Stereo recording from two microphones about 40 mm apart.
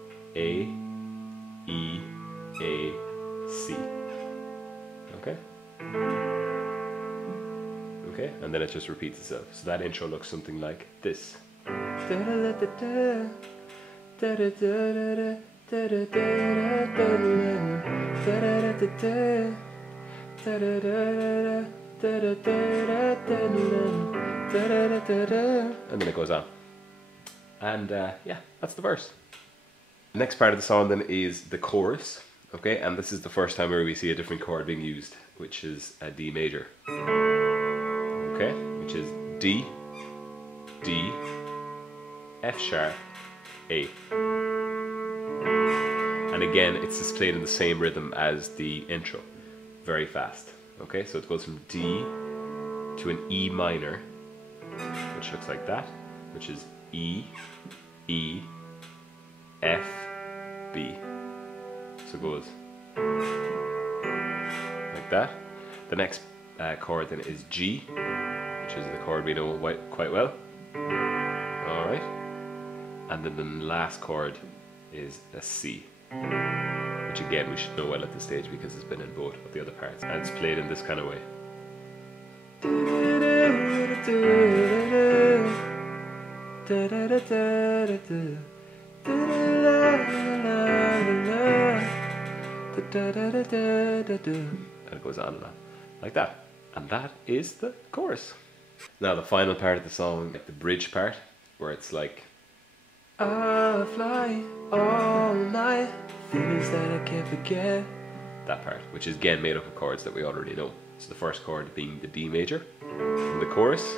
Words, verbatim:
A, E, A, C. Okay? Okay, and then it just repeats itself. So that intro looks something like this. And then it goes on. And uh, yeah, that's the verse. The next part of the song then is the chorus. Okay, and this is the first time where we see a different chord being used, which is a D major. Okay, which is D, D, F sharp, A. And again, it's displayed in the same rhythm as the intro, very fast. Okay, so it goes from D to an E minor, which looks like that, which is E, E, F, B. So it goes like that. The next uh, chord then is G, which is the chord we know quite well. Alright. And then the last chord is a C, which again we should know well at this stage because it's been in both of the other parts. And it's played in this kind of way. And it goes on and on like that, and that is the chorus. Now the final part of the song, like the bridge part, where it's like I'll fly all night, feelings that I can't forget. That part, which is again made up of chords that we already know. So the first chord being the D major from the chorus,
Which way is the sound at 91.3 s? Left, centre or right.
Left.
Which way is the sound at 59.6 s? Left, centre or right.
Left.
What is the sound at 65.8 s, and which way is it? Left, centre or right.
Speech, left.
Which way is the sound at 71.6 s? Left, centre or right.
Left.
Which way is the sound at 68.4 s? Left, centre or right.
Centre.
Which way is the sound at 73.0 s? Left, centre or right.
Left.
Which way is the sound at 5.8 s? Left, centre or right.
Centre.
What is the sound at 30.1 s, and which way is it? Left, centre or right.
Speech, left.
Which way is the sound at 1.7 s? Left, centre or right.
Left.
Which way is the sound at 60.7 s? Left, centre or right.
Left.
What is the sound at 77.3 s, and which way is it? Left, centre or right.
Speech, left.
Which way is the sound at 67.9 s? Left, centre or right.
Centre.